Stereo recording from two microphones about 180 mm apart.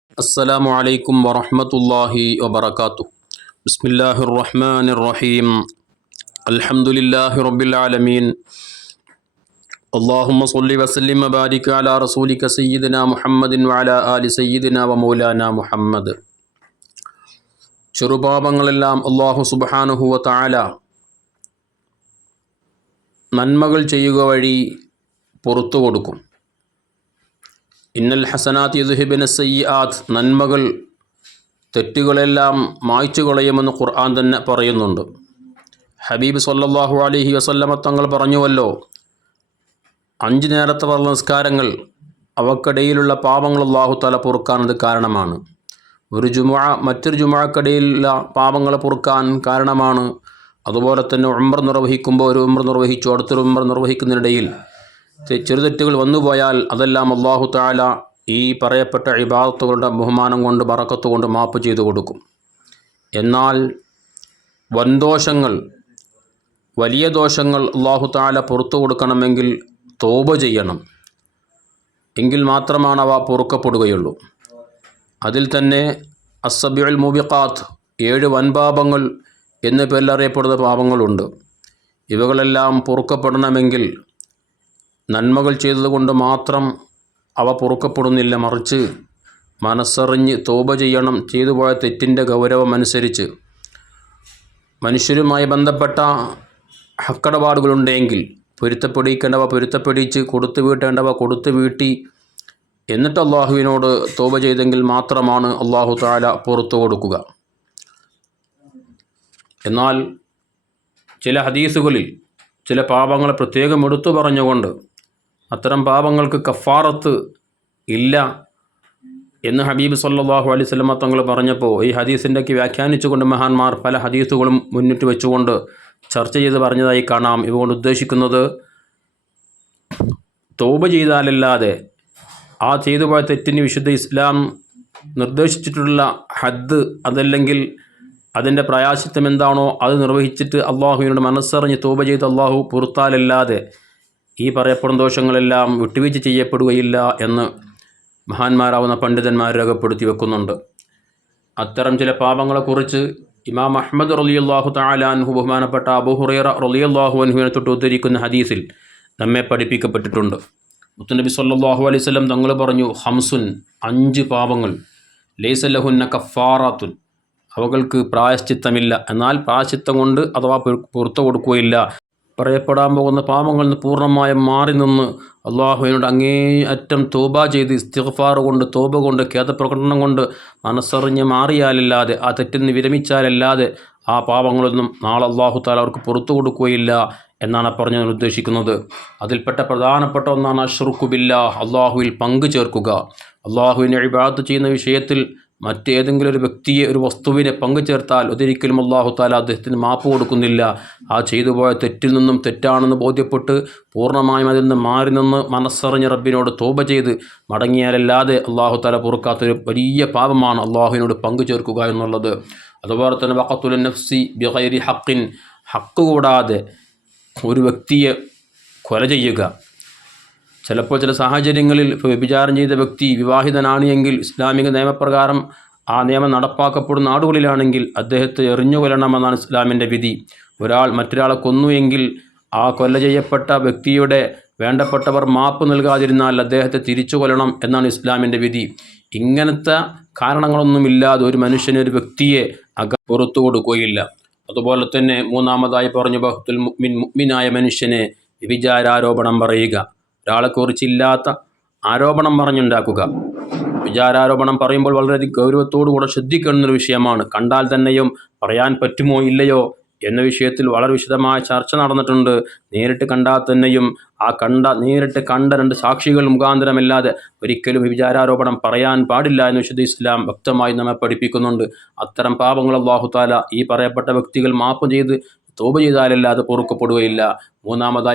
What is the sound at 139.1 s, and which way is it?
Speech, 15° right (ahead or behind).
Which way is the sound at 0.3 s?
25° right (ahead or behind).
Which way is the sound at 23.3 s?
10° right (ahead or behind).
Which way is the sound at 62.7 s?
20° right (ahead or behind).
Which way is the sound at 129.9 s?
5° right (ahead or behind).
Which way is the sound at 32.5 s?
10° right (ahead or behind).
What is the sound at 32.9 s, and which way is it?
Speech, 20° right (ahead or behind).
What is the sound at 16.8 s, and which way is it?
Chewing, 20° right (ahead or behind).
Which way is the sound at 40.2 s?
20° right (ahead or behind).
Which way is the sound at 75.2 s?
20° right (ahead or behind).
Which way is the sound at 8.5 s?
40° right (ahead or behind).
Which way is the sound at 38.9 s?
20° right (ahead or behind).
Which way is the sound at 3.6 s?
40° right (ahead or behind).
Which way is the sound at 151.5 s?
10° right (ahead or behind).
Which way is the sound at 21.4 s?
20° right (ahead or behind).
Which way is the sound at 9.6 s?
50° right (ahead or behind).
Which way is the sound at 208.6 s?
5° right (ahead or behind).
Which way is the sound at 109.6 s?
15° right (ahead or behind).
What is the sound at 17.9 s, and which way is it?
Speech, 20° right (ahead or behind).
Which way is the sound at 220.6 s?
5° right (ahead or behind).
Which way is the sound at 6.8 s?
35° right (ahead or behind).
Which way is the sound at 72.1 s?
20° right (ahead or behind).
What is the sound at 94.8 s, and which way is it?
Speech, 20° right (ahead or behind).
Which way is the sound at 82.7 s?
10° right (ahead or behind).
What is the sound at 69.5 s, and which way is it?
Speech, 20° right (ahead or behind).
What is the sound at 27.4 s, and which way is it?
Speech, 20° right (ahead or behind).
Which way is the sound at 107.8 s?
20° right (ahead or behind).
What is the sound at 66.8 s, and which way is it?
Speech, 20° right (ahead or behind).